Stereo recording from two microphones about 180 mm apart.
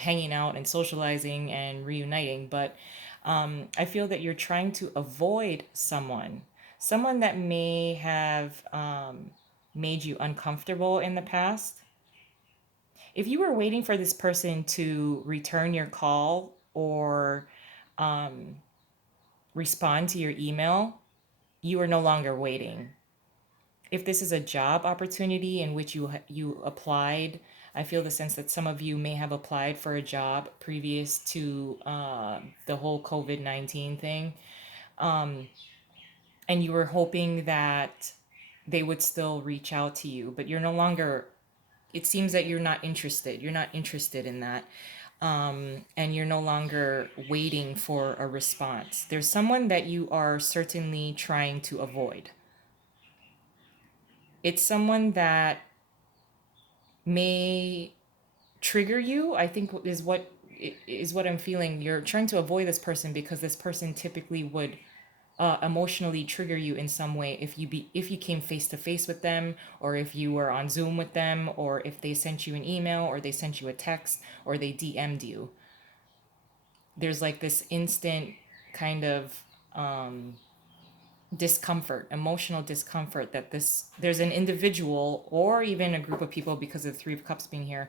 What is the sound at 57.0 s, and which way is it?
Speech, 50° right (ahead or behind).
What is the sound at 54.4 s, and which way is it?
Speech, 50° right (ahead or behind).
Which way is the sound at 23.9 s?
40° right (ahead or behind).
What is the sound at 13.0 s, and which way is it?
Speech, 40° right (ahead or behind).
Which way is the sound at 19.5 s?
40° right (ahead or behind).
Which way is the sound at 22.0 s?
45° right (ahead or behind).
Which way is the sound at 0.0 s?
45° right (ahead or behind).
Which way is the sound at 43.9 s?
55° right (ahead or behind).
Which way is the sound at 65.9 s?
45° right (ahead or behind).